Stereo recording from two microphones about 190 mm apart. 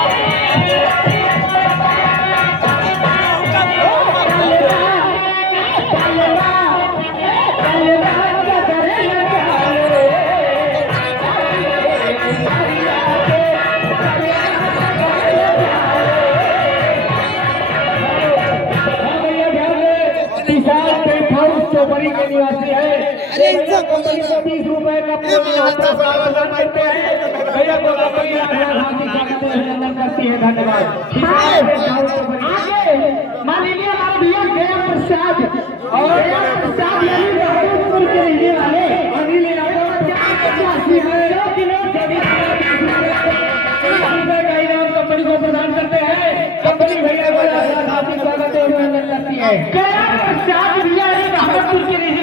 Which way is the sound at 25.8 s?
15° right (ahead or behind).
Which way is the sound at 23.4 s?
60° right (ahead or behind).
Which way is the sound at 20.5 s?
25° left (ahead or behind).